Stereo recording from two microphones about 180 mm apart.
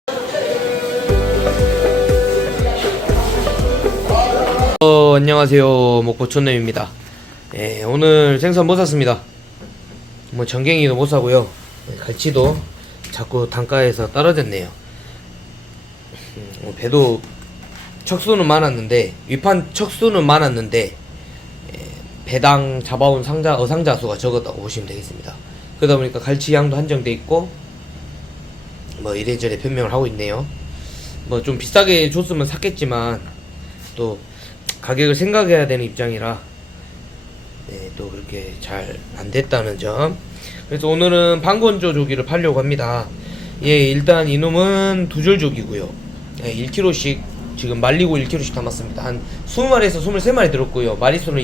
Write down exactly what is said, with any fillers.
어, 안녕하세요, 목포촌냄입니다. 예, 오늘 생선 못 샀습니다. 뭐 전갱이도 못 사고요, 갈치도 자꾸 단가에서 떨어졌네요. 음, 배도 척수는 많았는데 위판 척수는 많았는데 예, 배당 잡아온 상자 어상자 수가 적었다고 보시면 되겠습니다. 그러다 보니까 갈치 양도 한정돼 있고 뭐 이래저래 변명을 하고 있네요. 뭐 좀 비싸게 줬으면 샀겠지만 또 가격을 생각해야 되는 입장이라 네, 또 그렇게 잘 안됐다는 점. 그래서 오늘은 방건조 조기를 팔려고 합니다. 예, 일단 이놈은 두 줄 조기고요, 예, 일 킬로그램씩 지금 말리고 일 킬로그램씩 담았습니다. 한 이십 마리에서 이십삼 마리 들었고요, 마리수는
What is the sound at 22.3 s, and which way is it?
Speech, 5° left (ahead or behind).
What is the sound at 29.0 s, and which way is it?
Speech, centre (ahead or behind).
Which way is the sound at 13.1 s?
15° right (ahead or behind).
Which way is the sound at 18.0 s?
10° left (ahead or behind).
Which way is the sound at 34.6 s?
10° left (ahead or behind).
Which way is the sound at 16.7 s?
15° left (ahead or behind).